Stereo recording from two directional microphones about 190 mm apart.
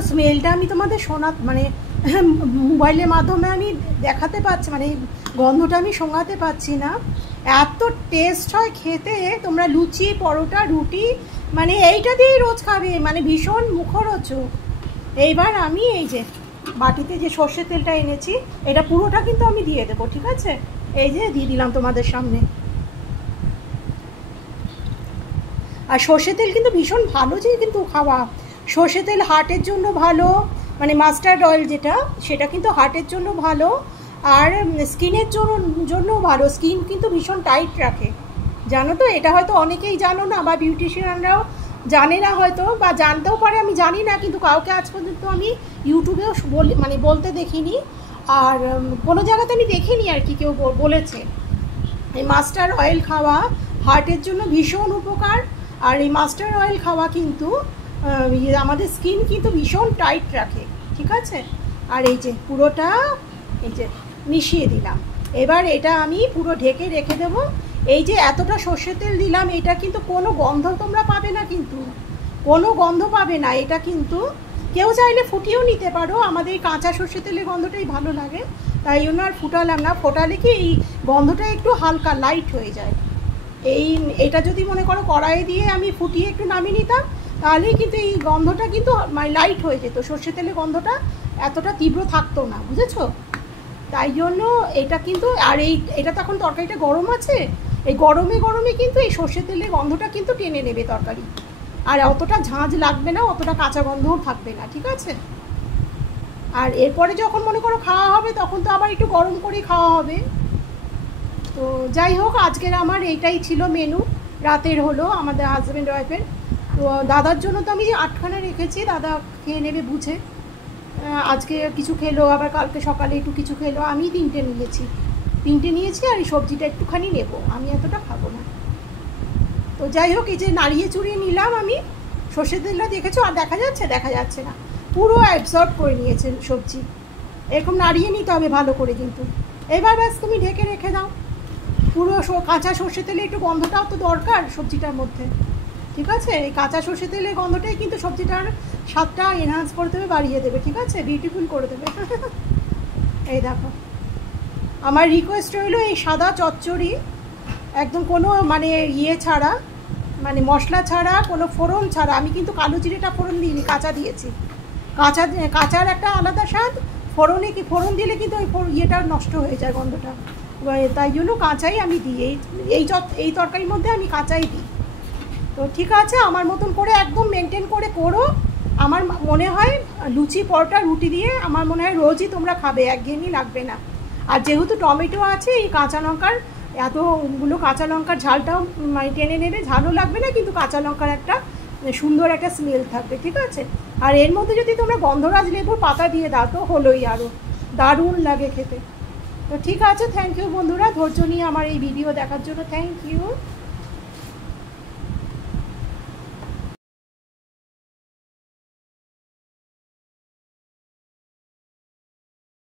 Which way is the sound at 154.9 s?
15° left (ahead or behind).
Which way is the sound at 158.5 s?
15° left (ahead or behind).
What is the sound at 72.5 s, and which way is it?
A woman's voice, 15° left (ahead or behind).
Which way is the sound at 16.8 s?
15° left (ahead or behind).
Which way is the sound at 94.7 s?
20° left (ahead or behind).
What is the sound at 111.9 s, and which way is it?
A woman's voice, 20° left (ahead or behind).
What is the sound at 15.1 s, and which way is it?
Child singing, 20° left (ahead or behind).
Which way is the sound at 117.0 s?
20° left (ahead or behind).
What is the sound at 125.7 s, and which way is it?
A woman's voice, 20° left (ahead or behind).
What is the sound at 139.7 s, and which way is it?
A woman's voice, 15° left (ahead or behind).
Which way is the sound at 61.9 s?
20° left (ahead or behind).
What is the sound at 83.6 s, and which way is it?
A woman's voice, 20° left (ahead or behind).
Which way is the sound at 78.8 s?
20° left (ahead or behind).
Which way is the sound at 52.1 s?
15° left (ahead or behind).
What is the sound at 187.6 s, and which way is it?
A woman's voice, 15° left (ahead or behind).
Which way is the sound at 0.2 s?
20° left (ahead or behind).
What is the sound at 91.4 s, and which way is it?
A woman's voice, 20° left (ahead or behind).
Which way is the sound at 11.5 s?
20° left (ahead or behind).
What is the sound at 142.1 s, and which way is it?
A woman's voice, 15° left (ahead or behind).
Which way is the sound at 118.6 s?
15° left (ahead or behind).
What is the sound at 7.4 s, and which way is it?
Child singing, 20° left (ahead or behind).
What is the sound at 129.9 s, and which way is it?
A woman's voice, 15° left (ahead or behind).